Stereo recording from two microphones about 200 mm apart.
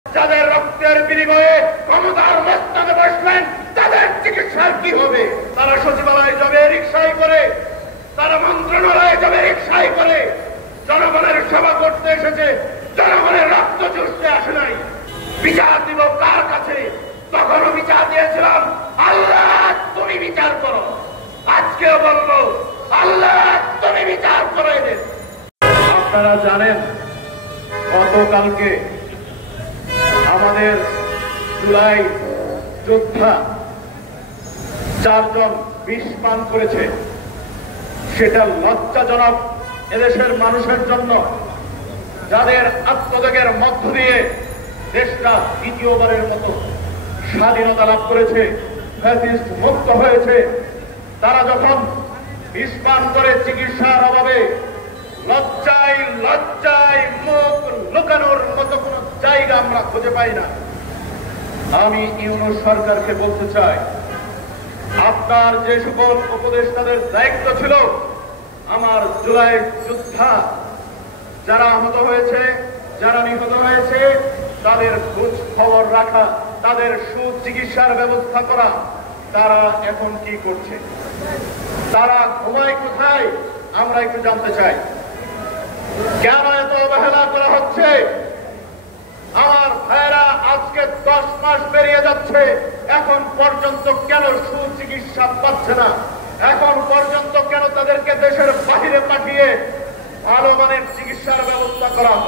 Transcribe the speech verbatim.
যাদের রক্তের বিনিময়ে ক্ষমতার মস্তকে বসলেন তাদের চিকিৎসার কি হবে? তারা সচিবালয়ে যাবে রিক্সায় করে, তারা মন্ত্রণালয়ে যাবে রিক্সায় করে। জনগণের সেবা করতে এসেছে, জনগণের রক্ত চুষতে আসে নাই। বিচার দিব কার কাছে? তখনও বিচার দিয়েছিলাম আল্লাহ তুমি বিচার করো। আজকেও বলবো আল্লাহ তুমি বিচার করে দেন। আপনারা জানেন গতকালকে আমাদের জুলাই যোদ্ধা চারজন বিষ পান করেছে। সেটা লজ্জাজনক এদেশের মানুষের জন্য, যাদের আত্মত্যাগের মধ্য দিয়ে দেশটা দ্বিতীয়বারের মতো স্বাধীনতা লাভ করেছে, ফ্যাসিস্ট মুক্ত হয়েছে। তারা যখন বিষ পান করে চিকিৎসার অভাবে লজ্জায় লজ্জায় মুখ লুকানোর মতো কোন জায়গা আমরা খুঁজে পাই না। আমি ইউনূস সরকারকে বলতে চাই, আপনার যে সকল উপদেষ্টাদের দায়িত্ব ছিল, আমার জুলাই যোদ্ধা যারা আহত হয়েছে, যারা নিহত হয়েছে, তাদের খোঁজ খবর রাখা, তাদের সুচিকিৎসার ব্যবস্থা করা, তারা এখন কি করছে? তারা ঘুমায় কোথায়? আমরা একটু জানতে চাই। কেন এত অবহেলা করা হচ্ছে? আমার ভাইরা আজকে দশ মাস পেরিয়ে যাচ্ছে, এখন পর্যন্ত কেন সুচিকিৎসা পাচ্ছে না? এখন পর্যন্ত কেন তাদেরকে দেশের বাহিরে পাঠিয়ে ভালো মানের চিকিৎসার ব্যবস্থা করা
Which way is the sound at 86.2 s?
55° right (ahead or behind).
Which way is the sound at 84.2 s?
55° right (ahead or behind).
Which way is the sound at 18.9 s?
55° right (ahead or behind).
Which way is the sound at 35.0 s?
55° right (ahead or behind).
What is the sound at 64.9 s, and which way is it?
Speech, 60° right (ahead or behind).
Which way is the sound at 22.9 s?
55° right (ahead or behind).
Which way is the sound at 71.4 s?
60° right (ahead or behind).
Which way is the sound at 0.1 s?
55° right (ahead or behind).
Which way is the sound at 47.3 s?
55° right (ahead or behind).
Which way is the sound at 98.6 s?
55° right (ahead or behind).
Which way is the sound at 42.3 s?
55° right (ahead or behind).